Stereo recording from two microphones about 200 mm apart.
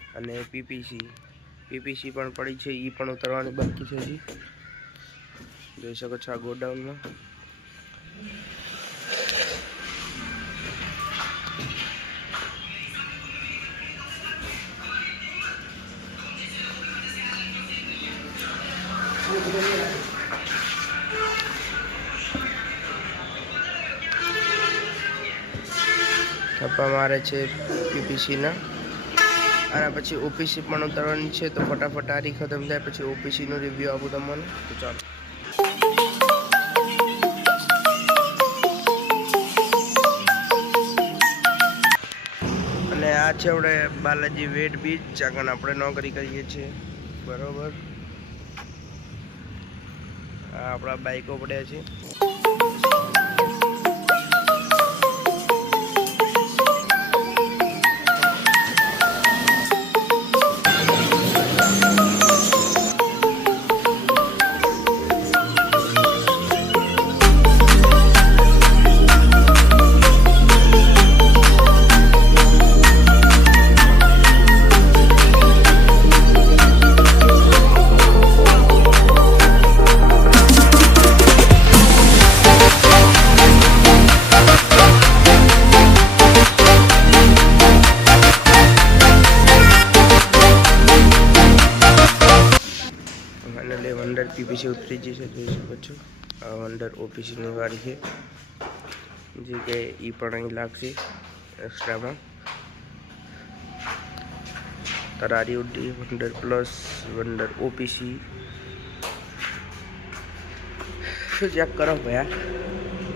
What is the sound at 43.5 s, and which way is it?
Speech, 40° left (ahead or behind).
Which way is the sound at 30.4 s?
15° right (ahead or behind).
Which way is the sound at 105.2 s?
10° right (ahead or behind).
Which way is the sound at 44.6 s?
10° right (ahead or behind).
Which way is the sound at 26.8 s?
10° right (ahead or behind).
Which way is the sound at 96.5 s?
5° right (ahead or behind).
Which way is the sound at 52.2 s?
Centre (ahead or behind).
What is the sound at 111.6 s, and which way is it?
Speech, 15° right (ahead or behind).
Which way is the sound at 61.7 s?
Centre (ahead or behind).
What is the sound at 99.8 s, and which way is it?
Speech, 15° right (ahead or behind).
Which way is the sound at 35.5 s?
Centre (ahead or behind).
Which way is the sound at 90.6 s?
Centre (ahead or behind).